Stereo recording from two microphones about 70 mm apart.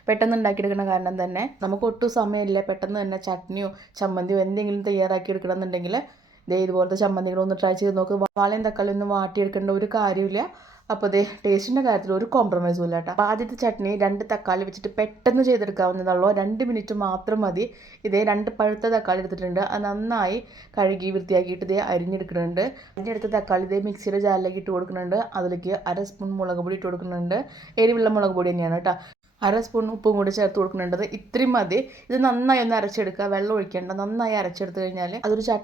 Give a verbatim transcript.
പെട്ടെന്ന് ഉണ്ടാക്കിയെടുക്കുന്ന കാരണം തന്നെ നമുക്ക് ഒട്ടും സമയമില്ല. പെട്ടെന്ന് തന്നെ ചട്നിയോ ചമ്മന്തിയോ എന്തെങ്കിലും തയ്യാറാക്കി എടുക്കണം എന്നുണ്ടെങ്കിൽ ദേ ഇതുപോലത്തെ ചമ്മന്തികളൊന്ന് ട്രൈ ചെയ്ത് നോക്ക്. വാളയും തക്കാളി ഒന്നും വാട്ടിയെടുക്കേണ്ട ഒരു കാര്യമില്ല. അപ്പോൾ ദേ ടേസ്റ്റിൻ്റെ കാര്യത്തിൽ ഒരു കോംപ്രമൈസും ഇല്ല കേട്ടോ. അപ്പോൾ ആദ്യത്തെ ചട്നി രണ്ട് തക്കാളി വെച്ചിട്ട് പെട്ടെന്ന് ചെയ്തെടുക്കാവുന്നതുള്ളൂ. രണ്ട് മിനിറ്റ് മാത്രം മതി. ഇതേ രണ്ട് പഴുത്ത തക്കാളി എടുത്തിട്ടുണ്ട്. അത് നന്നായി കഴുകി വൃത്തിയാക്കിയിട്ട് ഇതേ അരിഞ്ഞെടുക്കുന്നുണ്ട്. അരിഞ്ഞെടുത്ത തക്കാളി ഇതേ മിക്സിയുടെ ജാറിലേക്ക് ഇട്ട് കൊടുക്കുന്നുണ്ട്. അതിലേക്ക് അര സ്പൂൺ മുളക് പൊടി ഇട്ട് കൊടുക്കുന്നുണ്ട്. എരിവുള്ള മുളക് പൊടി തന്നെയാണ് കേട്ടോ. അര സ്പൂൺ ഉപ്പും കൂടി ചേർത്ത് കൊടുക്കുന്നുണ്ട്. ഇത്രയും മതി. ഇത് നന്നായി ഒന്ന് അരച്ചെടുക്കുക, വെള്ളം ഒഴിക്കേണ്ട. നന്നായി അരച്ചെടുത്ത് കഴിഞ്ഞാൽ അതൊരു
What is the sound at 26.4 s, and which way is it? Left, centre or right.
A woman's voice, right.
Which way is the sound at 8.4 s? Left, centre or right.
Right.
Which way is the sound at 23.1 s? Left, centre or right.
Right.